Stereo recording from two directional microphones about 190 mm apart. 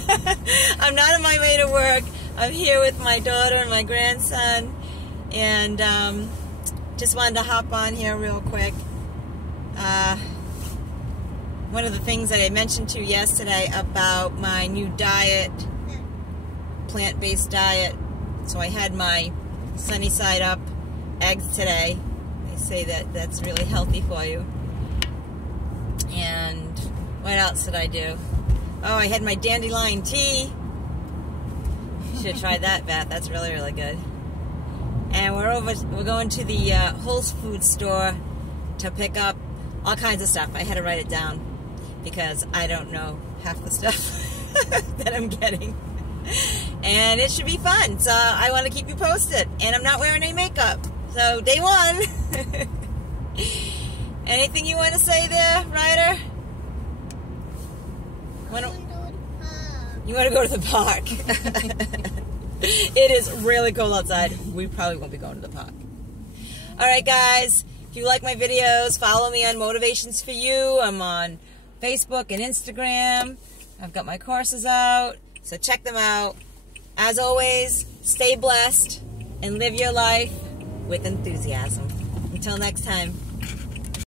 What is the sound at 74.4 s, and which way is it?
Speech, 25° right (ahead or behind).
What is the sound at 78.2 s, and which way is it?
Speech, 20° right (ahead or behind).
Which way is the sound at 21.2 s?
20° right (ahead or behind).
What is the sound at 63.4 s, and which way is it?
Speech, 20° right (ahead or behind).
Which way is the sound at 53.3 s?
20° right (ahead or behind).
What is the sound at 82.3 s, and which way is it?
Speech, 20° right (ahead or behind).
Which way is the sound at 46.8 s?
20° right (ahead or behind).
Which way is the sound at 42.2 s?
20° right (ahead or behind).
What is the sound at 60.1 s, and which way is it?
Speech, 20° right (ahead or behind).